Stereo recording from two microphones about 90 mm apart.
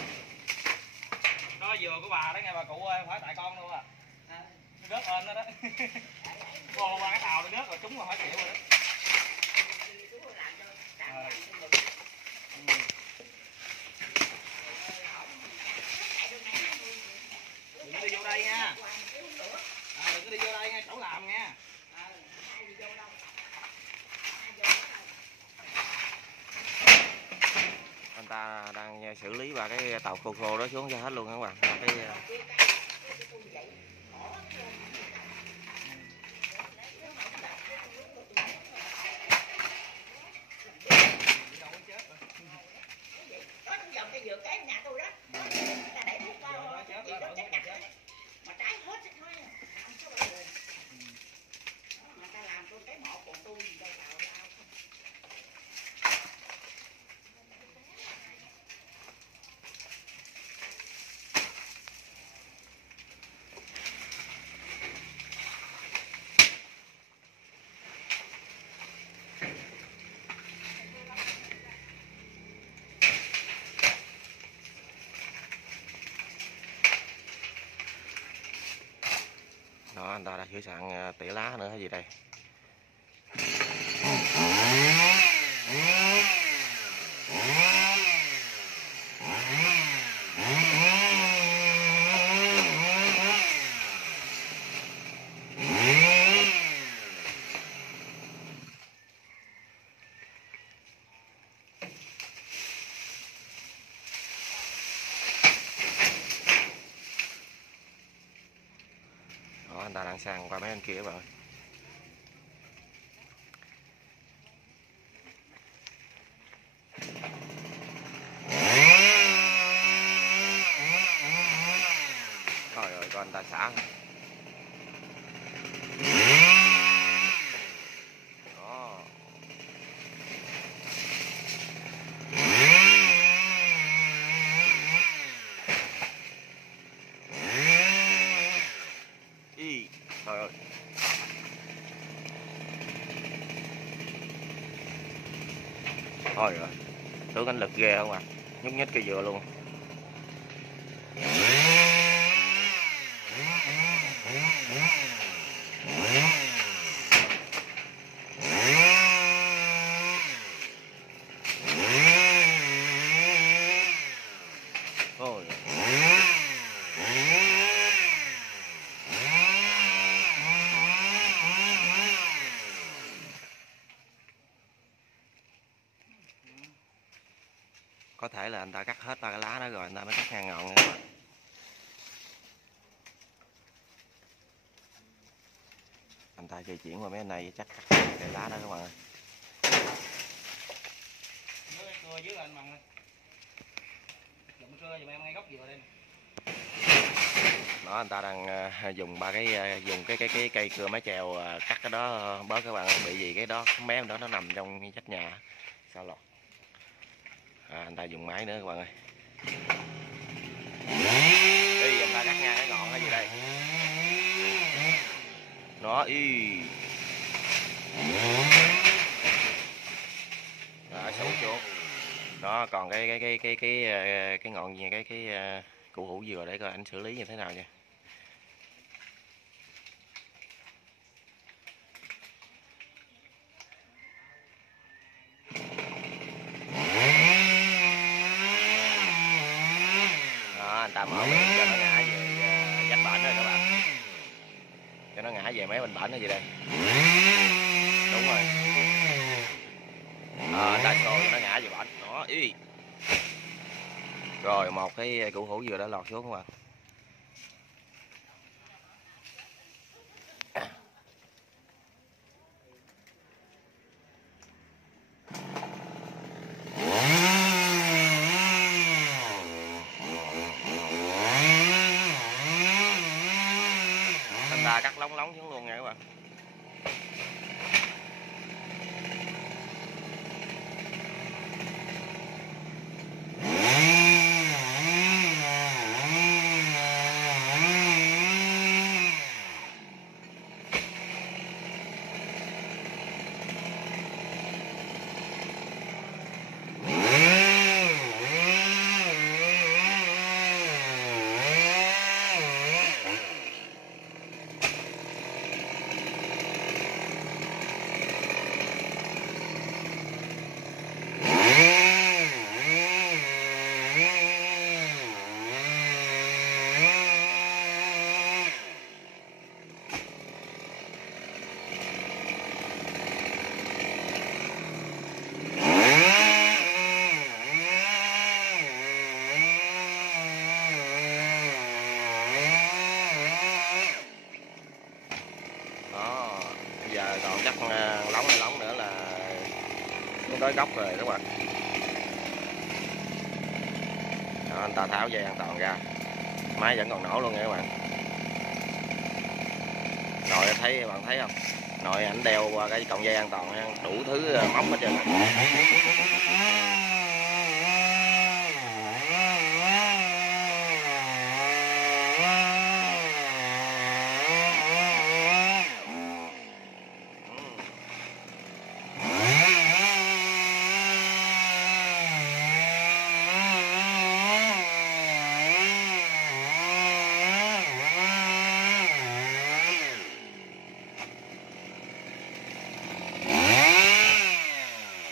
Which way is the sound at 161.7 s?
5° left (ahead or behind).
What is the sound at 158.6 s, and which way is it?
Chainsaw, centre (ahead or behind).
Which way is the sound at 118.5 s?
5° right (ahead or behind).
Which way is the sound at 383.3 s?
50° left (ahead or behind).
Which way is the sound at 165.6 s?
Centre (ahead or behind).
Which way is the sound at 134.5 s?
Centre (ahead or behind).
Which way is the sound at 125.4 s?
5° right (ahead or behind).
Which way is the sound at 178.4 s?
15° left (ahead or behind).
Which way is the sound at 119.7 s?
25° left (ahead or behind).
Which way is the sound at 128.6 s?
10° right (ahead or behind).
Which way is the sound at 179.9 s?
Centre (ahead or behind).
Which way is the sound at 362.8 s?
15° left (ahead or behind).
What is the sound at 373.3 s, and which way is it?
Chainsaw, 15° left (ahead or behind).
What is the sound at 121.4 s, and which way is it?
Chainsaw, centre (ahead or behind).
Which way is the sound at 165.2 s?
15° right (ahead or behind).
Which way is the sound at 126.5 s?
10° left (ahead or behind).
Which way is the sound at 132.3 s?
10° right (ahead or behind).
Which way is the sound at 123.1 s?
5° right (ahead or behind).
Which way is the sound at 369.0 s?
20° left (ahead or behind).